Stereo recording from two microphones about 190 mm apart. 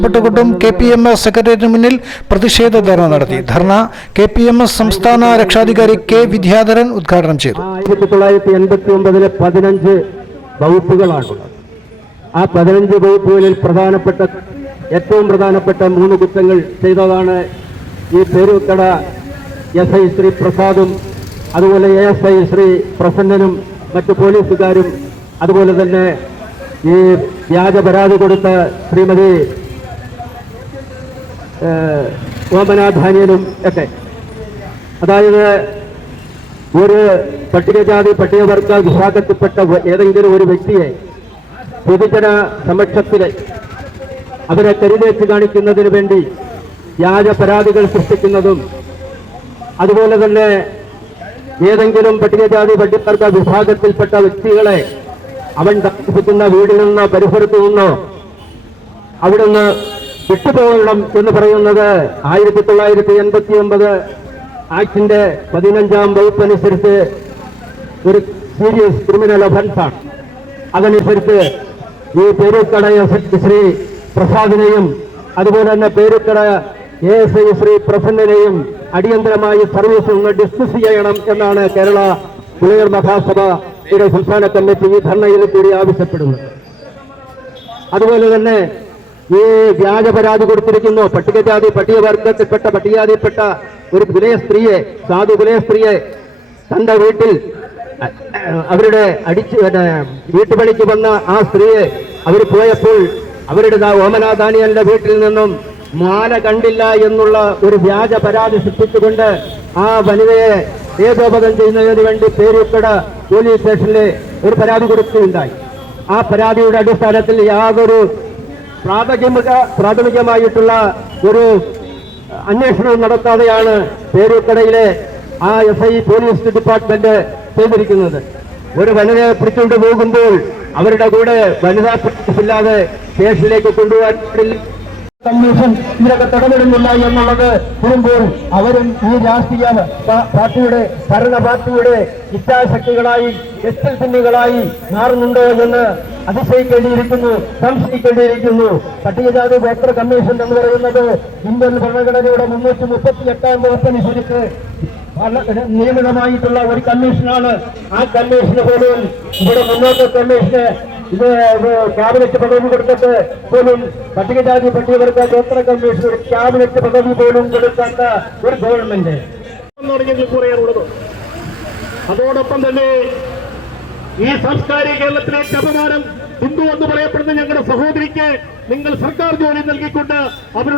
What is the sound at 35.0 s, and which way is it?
A man's voice, 10° right (ahead or behind).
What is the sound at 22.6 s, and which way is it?
A man's voice, 10° right (ahead or behind).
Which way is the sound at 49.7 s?
10° right (ahead or behind).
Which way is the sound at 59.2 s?
10° right (ahead or behind).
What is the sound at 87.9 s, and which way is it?
A man's voice, 15° right (ahead or behind).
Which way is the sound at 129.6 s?
5° right (ahead or behind).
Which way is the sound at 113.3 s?
10° right (ahead or behind).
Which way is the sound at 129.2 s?
20° right (ahead or behind).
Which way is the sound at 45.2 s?
10° right (ahead or behind).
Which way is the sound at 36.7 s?
10° right (ahead or behind).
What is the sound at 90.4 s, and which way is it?
A man's voice, 15° right (ahead or behind).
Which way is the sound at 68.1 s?
10° right (ahead or behind).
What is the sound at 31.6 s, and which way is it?
A man's voice, 10° right (ahead or behind).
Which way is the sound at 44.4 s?
10° right (ahead or behind).